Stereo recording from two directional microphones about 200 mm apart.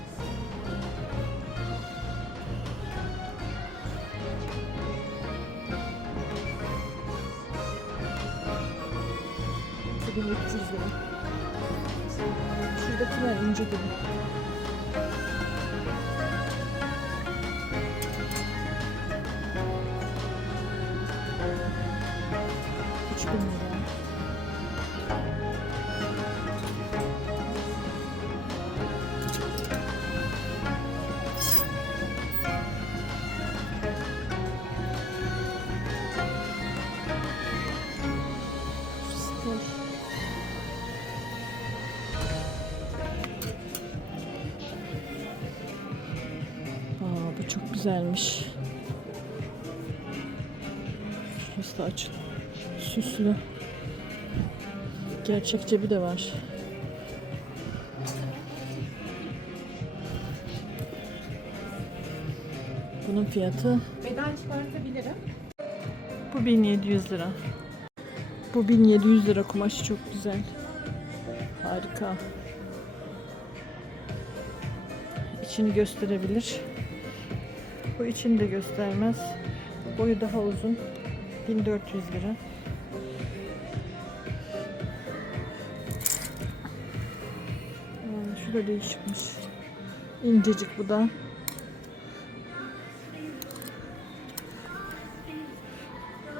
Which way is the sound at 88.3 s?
10° left (ahead or behind).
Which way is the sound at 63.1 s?
25° right (ahead or behind).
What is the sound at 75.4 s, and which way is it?
Speech, centre (ahead or behind).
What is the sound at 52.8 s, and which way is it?
Speech, 30° right (ahead or behind).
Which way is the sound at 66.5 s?
10° left (ahead or behind).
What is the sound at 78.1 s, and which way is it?
Speech, 5° left (ahead or behind).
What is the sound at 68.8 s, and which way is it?
A woman's voice, 25° left (ahead or behind).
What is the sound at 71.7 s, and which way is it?
A woman's voice, 20° left (ahead or behind).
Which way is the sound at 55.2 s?
20° right (ahead or behind).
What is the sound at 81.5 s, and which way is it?
Speech, 5° left (ahead or behind).